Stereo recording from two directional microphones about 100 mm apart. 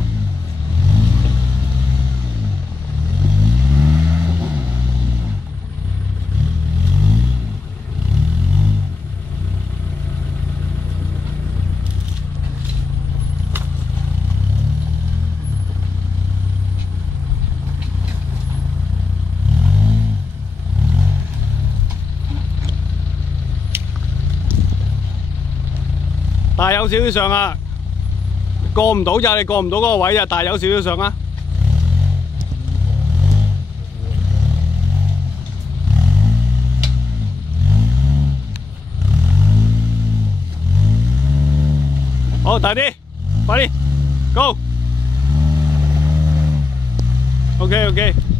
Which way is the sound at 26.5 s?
30° left (ahead or behind).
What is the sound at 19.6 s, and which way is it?
Vehicle, 10° right (ahead or behind).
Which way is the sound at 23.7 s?
25° right (ahead or behind).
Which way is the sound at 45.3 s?
20° right (ahead or behind).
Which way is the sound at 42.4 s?
20° left (ahead or behind).